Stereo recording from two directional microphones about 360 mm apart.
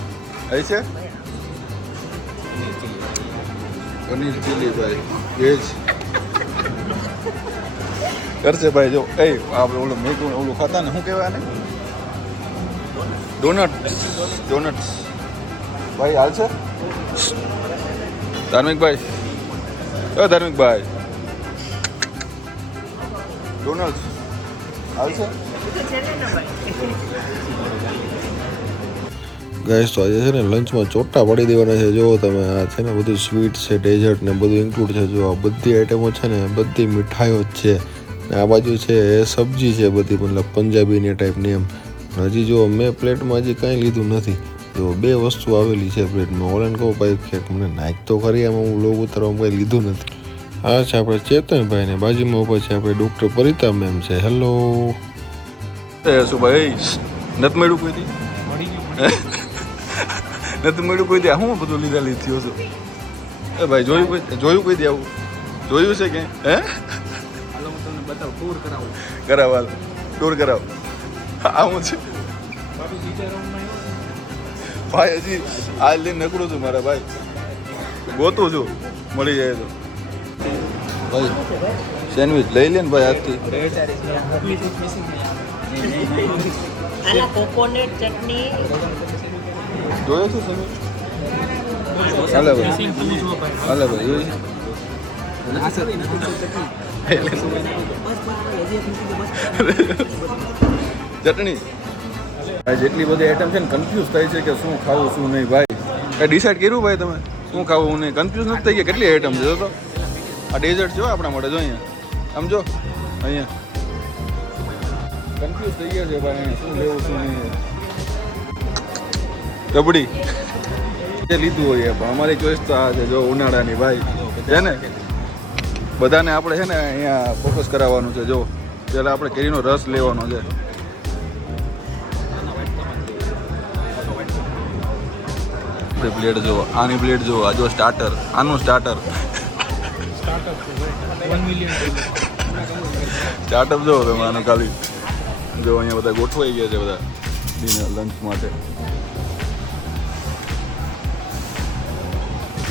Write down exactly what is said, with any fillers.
છે પનીર ચીલી ભાઈ વેજ કરશે ભાઈ. જો એ આપણે ઓલું મેગું ઓલું ખાતા ને શું કહેવાય ને ડોનટ ડોનટ્સ ભાઈ હાલ છે. ધાર્મિકભાઈ ઓ ધાર્મિકભાઈ ડોનટ્સ હાલ છે ગાઈસ. તો આજે છે ને લંચમાં ચોટા પાડી દેવાના છે. જો તમે આ છે ને બધું સ્વીટ છે ડેઝર્ટ ને બધું ઇન્ક્લુડ છે. જો આ બધી આઈટમો છે ને બધી મીઠાઈઓ જ છે. આ બાજુ છે એ સબ્જી છે બધી મતલબ પંજાબીની ટાઈપની એમ. હજી જો મેં પ્લેટમાં હજી કાંઈ લીધું નથી. જો બે વસ્તુ આવેલી છે પ્લેટમાં. ઓલાને કહું ભાઈ કે મને નાખ તો ખરી આમાં હું લોગ ઉતારવામાં કંઈ લીધું નથી. હા છે આપણે ચેતનભાઈ ને બાજુમાં ઉપર છે આપણે ડૉક્ટર પરિતા મેમ છે. હેલો શું ભાઈ નથી મળ્યું કોઈ દી નથી મળ્યું કોઈ દે હું બધું લીધા લીધ થયો છું. એ ભાઈ જોયું કોઈ જોયું કોઈ દે આવું જોયું છે કે હે તમને બતાવું ટૂર કરાવું કરાવ હાલ ટૂર કરાવ. આવું છે ભાઈ હજી આ લઈને નીકળું છું મારા ભાઈ ગોતું છું મળી જાય તો ભાઈ સેન્ડવિચ લઈ લે ને ભાઈ આજથી. કોકોનટ ચટણી જોયો છું તમે હાલે ભાઈ હાલે ભાઈ ચટણી જેટલી બધી આઈટમ છે ને કન્ફ્યુઝ થાય છે કે શું ખાવું શું નહીં ભાઈ. કઈ ડિસાઈડ કર્યું ભાઈ તમે શું ખાવું શું નહીં? કન્ફ્યુઝ નથી થઈ ગયા કેટલી આઈટમ છે. તો આ ડેઝર્ટ જો આપણા માટે જો અહીંયા આમ જો અહીંયા કન્ફ્યુઝ થઈ ગયા છે ભાઈ શું લેવું શું નહીં. રબડી જે લીધું હોય પણ અમારી ચોઈસ તો આ છે જો ઉનાળાની ભાઈ છે ને. બધાને આપણે છે ને અહીંયા ફોકસ કરાવવાનું છે. જો પહેલાં આપણે કેરીનો રસ લેવાનો છે. પ્લેટ જો આની પ્લેટ જો આ જો સ્ટાર્ટર આનું સ્ટાર્ટર સ્ટાર્ટઅપ જો તમે આનું ખાલી જો અહીંયા બધા ગોઠવાઈ ગયા છે બધા ડિનર લંચ માટે.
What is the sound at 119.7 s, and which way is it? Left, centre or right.
Speech, centre.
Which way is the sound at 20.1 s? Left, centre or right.
Centre.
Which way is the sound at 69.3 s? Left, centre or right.
Centre.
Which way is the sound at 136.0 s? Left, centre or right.
Centre.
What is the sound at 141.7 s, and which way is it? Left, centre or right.
A man's voice, centre.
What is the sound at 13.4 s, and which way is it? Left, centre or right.
Speech, centre.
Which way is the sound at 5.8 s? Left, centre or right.
Right.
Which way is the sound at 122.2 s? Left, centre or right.
Centre.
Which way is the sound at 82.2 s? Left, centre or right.
Centre.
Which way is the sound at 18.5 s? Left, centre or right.
Centre.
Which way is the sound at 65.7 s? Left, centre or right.
Centre.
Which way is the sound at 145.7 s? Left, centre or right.
Centre.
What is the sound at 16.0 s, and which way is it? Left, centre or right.
Speech, centre.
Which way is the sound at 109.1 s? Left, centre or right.
Centre.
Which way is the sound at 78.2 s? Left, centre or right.
Centre.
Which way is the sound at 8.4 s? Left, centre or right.
Centre.